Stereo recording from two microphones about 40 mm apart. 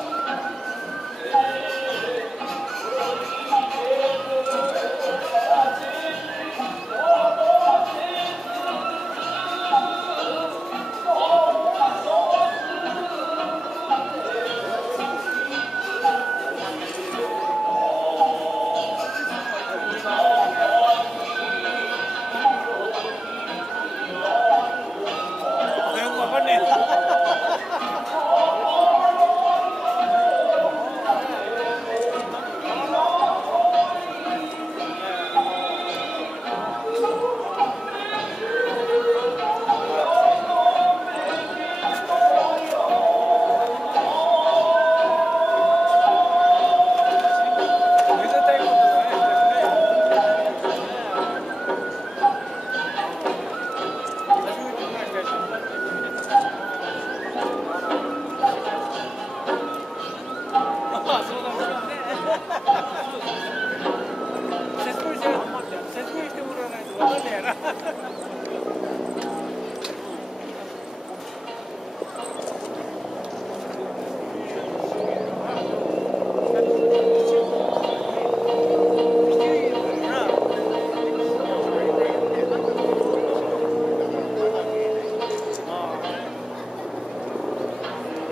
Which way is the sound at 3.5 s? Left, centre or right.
Centre.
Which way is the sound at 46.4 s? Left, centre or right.
Centre.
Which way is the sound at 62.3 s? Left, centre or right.
Centre.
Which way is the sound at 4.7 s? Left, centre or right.
Centre.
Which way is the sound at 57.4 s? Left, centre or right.
Centre.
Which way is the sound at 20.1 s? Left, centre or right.
Centre.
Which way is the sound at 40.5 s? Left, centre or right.
Centre.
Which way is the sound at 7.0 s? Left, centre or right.
Centre.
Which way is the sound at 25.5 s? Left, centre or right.
Centre.